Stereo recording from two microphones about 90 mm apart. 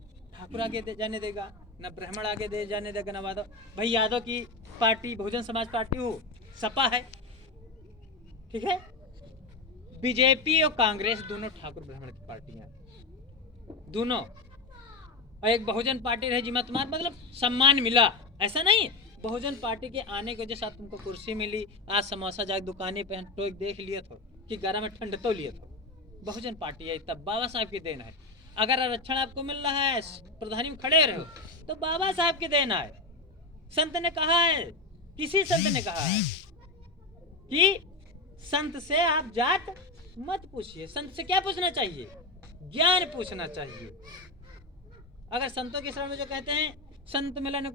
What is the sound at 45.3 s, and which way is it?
A man's voice, 70° right (ahead or behind).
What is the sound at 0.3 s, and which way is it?
A man's voice, 65° right (ahead or behind).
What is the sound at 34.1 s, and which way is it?
A man's voice, 75° right (ahead or behind).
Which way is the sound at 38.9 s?
75° right (ahead or behind).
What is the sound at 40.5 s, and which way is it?
A man's voice, 70° right (ahead or behind).